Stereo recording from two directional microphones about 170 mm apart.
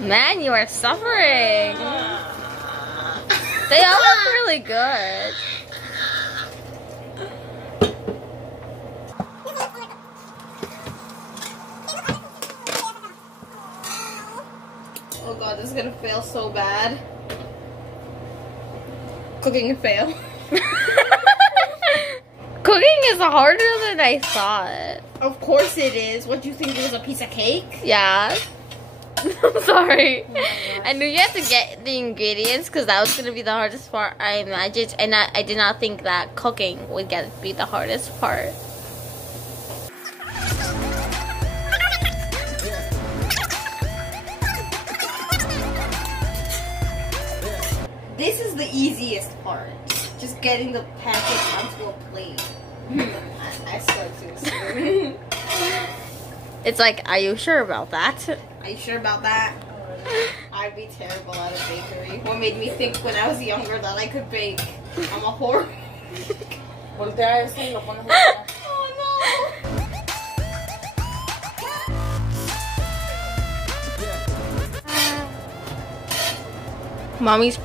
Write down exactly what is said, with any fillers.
Man, you are suffering. They all look really good. Oh god, this is gonna fail so bad. Cooking fail. Cooking is harder than I thought. Of course it is. What, do you think it was a piece of cake? Yeah. I'm sorry. Oh I knew you had to get the ingredients because that was going to be the hardest part, I imagined. And I, I did not think that cooking would get be the hardest part. This is the easiest part. Just getting the pancakes onto a plate. I, I start to It's like, are you sure about that? Are you sure about that? I'd be terrible at a bakery. What made me think when I was younger that I could bake? I'm a whore. Oh no! Mommy's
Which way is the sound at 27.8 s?
Centre (ahead or behind).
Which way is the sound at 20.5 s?
10° left (ahead or behind).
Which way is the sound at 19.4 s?
70° left (ahead or behind).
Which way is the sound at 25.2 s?
80° left.